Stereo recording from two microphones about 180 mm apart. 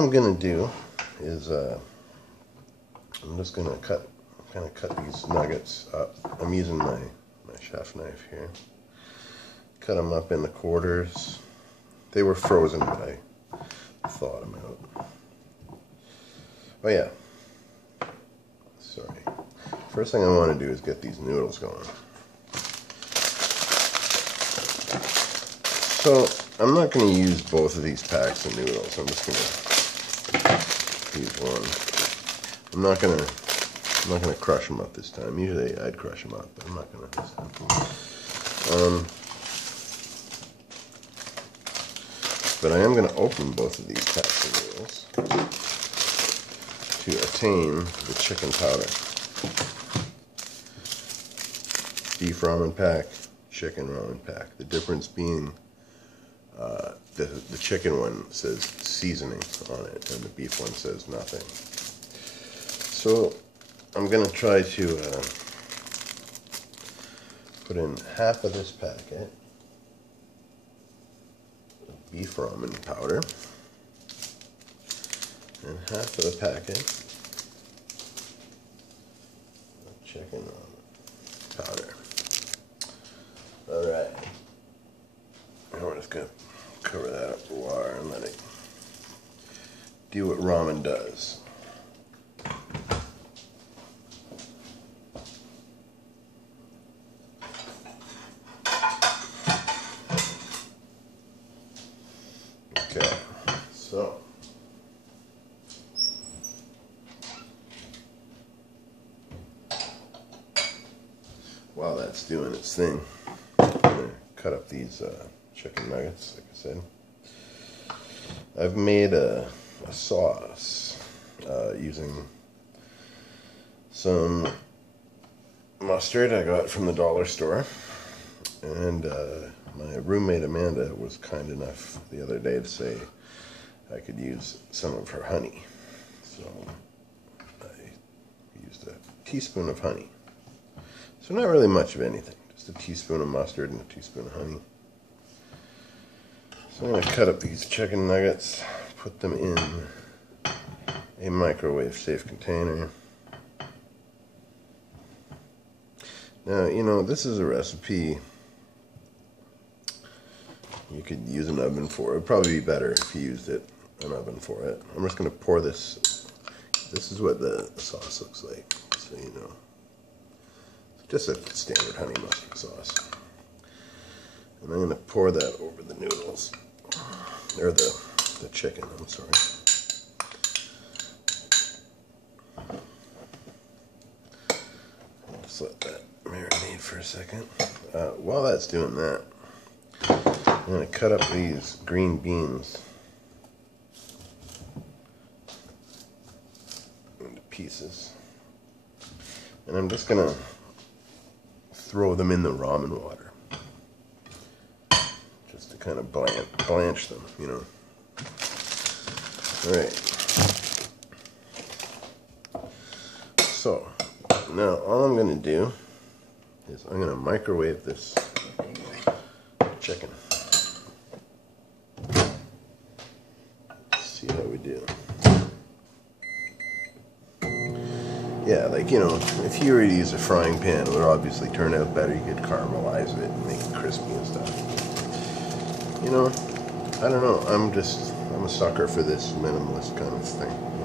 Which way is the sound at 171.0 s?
Centre (ahead or behind).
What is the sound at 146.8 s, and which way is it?
Speech, 5° left (ahead or behind).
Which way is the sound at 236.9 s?
5° left (ahead or behind).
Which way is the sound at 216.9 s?
5° left (ahead or behind).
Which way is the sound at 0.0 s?
20° left (ahead or behind).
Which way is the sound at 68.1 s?
20° left (ahead or behind).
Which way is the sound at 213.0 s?
10° left (ahead or behind).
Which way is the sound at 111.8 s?
20° left (ahead or behind).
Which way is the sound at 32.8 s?
5° right (ahead or behind).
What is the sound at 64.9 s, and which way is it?
Speech, 15° left (ahead or behind).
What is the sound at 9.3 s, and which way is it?
Speech, 15° left (ahead or behind).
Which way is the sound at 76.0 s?
10° left (ahead or behind).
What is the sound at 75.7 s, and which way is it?
Speech, centre (ahead or behind).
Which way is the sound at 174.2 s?
5° right (ahead or behind).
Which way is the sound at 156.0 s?
5° left (ahead or behind).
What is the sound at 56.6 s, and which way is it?
Speech, 5° right (ahead or behind).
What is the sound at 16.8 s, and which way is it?
Speech, 15° left (ahead or behind).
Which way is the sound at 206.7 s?
10° left (ahead or behind).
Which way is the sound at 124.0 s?
Centre (ahead or behind).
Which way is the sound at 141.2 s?
5° left (ahead or behind).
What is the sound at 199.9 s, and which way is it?
Speech, 10° left (ahead or behind).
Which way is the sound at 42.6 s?
10° right (ahead or behind).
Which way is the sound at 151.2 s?
5° left (ahead or behind).